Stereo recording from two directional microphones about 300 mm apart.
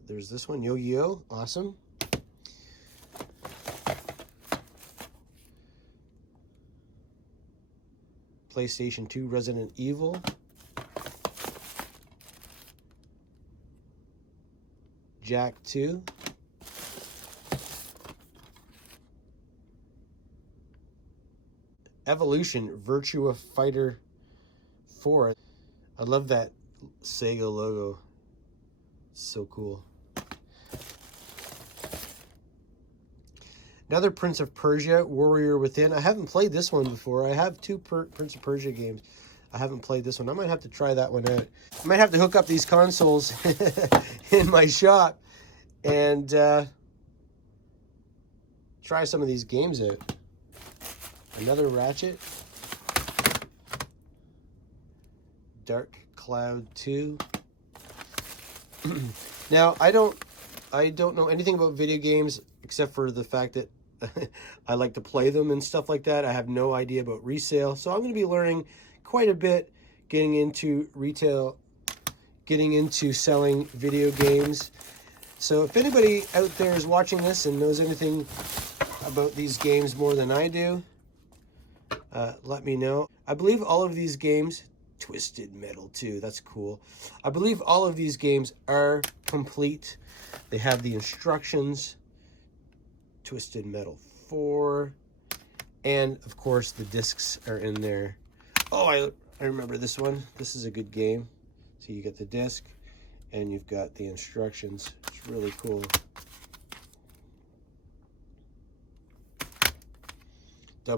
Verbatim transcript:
There's this one, Yo-Yo, awesome. PlayStation two, Resident Evil. Jak two. Evolution, Virtua Fighter four. I love that Sega logo. It's so cool. Another Prince of Persia, Warrior Within. I haven't played this one before. I have two per Prince of Persia games. I haven't played this one. I might have to try that one out. I might have to hook up these consoles in my shop and uh, try some of these games out. Another Ratchet. Dark Cloud two. Now, I don't, I don't know anything about video games except for the fact that I like to play them and stuff like that. I have no idea about resale. So I'm going to be learning quite a bit getting into retail, getting into selling video games. So if anybody out there is watching this and knows anything about these games more than I do, uh, let me know. I believe all of these games, Twisted Metal two, that's cool. I believe all of these games are complete. They have the instructions. Twisted Metal four, and of course the discs are in there. Oh, I, I remember this one. This is a good game. So you get the disc and you've got the instructions. It's really cool.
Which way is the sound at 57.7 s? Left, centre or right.
Centre.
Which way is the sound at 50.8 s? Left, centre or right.
Centre.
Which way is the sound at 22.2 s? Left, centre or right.
Centre.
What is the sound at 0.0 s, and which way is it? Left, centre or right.
Speech, centre.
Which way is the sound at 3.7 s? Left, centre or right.
Centre.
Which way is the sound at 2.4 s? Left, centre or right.
Centre.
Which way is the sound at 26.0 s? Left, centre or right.
Centre.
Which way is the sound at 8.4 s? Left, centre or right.
Centre.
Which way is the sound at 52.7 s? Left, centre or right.
Centre.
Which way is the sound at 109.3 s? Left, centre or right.
Centre.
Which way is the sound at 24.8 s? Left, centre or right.
Centre.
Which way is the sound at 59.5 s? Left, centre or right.
Centre.